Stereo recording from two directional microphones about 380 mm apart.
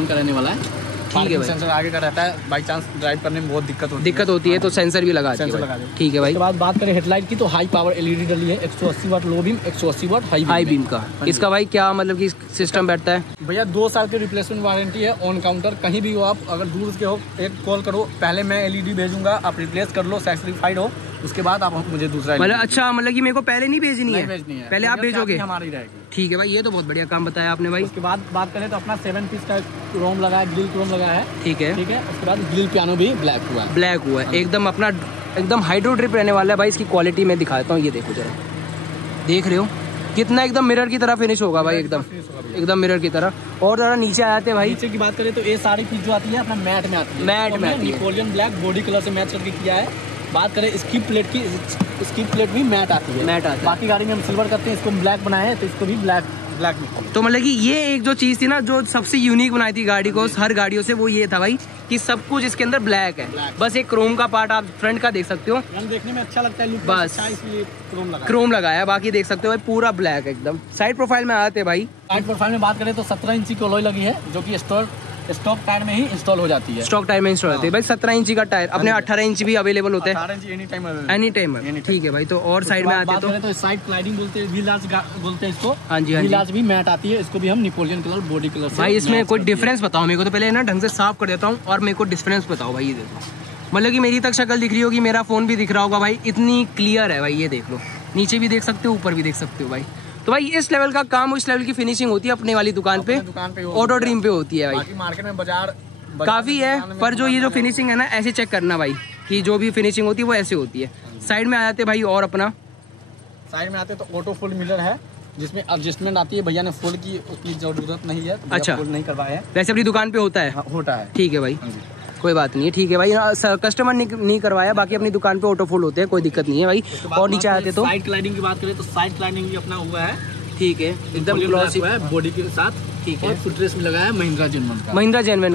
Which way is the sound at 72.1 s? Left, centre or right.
Centre.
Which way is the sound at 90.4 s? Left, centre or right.
Centre.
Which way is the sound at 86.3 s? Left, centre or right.
Centre.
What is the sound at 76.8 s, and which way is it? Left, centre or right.
Speech, centre.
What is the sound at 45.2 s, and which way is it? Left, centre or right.
Speech, centre.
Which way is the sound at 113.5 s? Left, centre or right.
Centre.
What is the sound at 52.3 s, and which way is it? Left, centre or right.
Speech, centre.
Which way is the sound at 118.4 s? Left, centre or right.
Centre.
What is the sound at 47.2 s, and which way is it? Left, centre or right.
Speech, centre.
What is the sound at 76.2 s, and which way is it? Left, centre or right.
Speech, centre.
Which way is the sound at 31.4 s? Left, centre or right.
Centre.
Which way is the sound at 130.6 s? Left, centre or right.
Centre.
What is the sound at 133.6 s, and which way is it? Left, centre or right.
Speech, right.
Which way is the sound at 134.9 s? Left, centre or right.
Centre.